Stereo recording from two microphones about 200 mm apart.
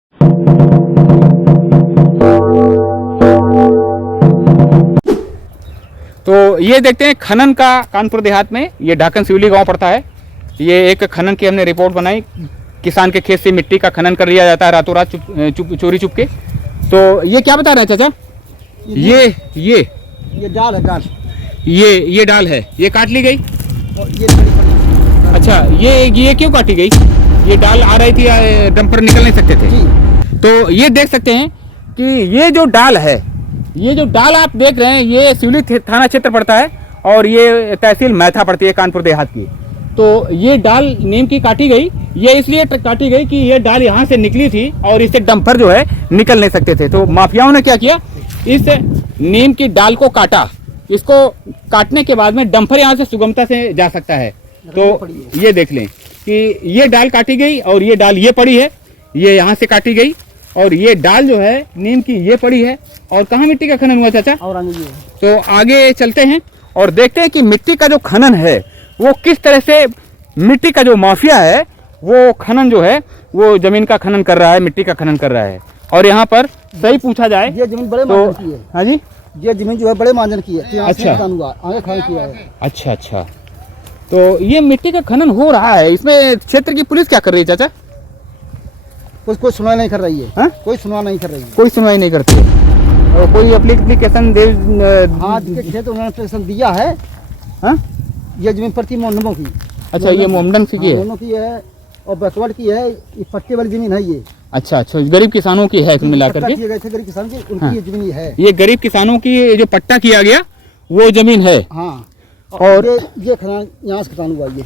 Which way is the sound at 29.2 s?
60° left (ahead or behind).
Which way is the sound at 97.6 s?
20° left (ahead or behind).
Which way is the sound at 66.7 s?
5° left (ahead or behind).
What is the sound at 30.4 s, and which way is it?
Speech, 65° left (ahead or behind).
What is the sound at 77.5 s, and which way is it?
Speech, 10° right (ahead or behind).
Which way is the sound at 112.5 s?
15° left (ahead or behind).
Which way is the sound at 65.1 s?
55° left (ahead or behind).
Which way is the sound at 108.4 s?
35° left (ahead or behind).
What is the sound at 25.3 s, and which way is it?
Speech, 30° left (ahead or behind).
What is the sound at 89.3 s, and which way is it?
Speech, centre (ahead or behind).